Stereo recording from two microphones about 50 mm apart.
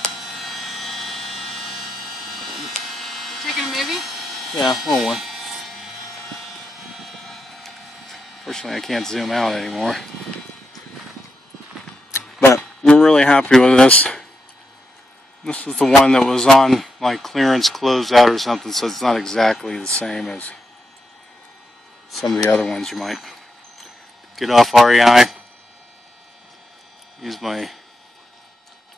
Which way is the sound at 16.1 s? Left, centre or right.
Centre.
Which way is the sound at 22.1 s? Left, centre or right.
Centre.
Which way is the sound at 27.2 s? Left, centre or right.
Centre.